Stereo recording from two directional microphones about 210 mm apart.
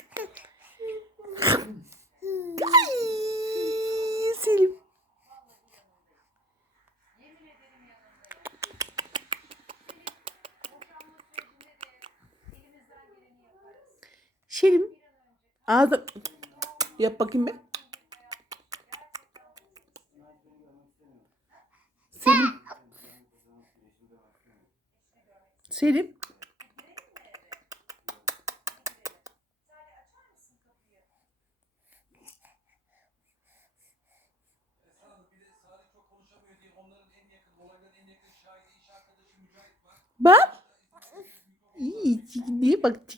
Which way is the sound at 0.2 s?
10° right (ahead or behind).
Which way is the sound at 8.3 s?
10° right (ahead or behind).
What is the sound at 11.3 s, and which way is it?
Finger snapping, 25° right (ahead or behind).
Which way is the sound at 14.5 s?
Centre (ahead or behind).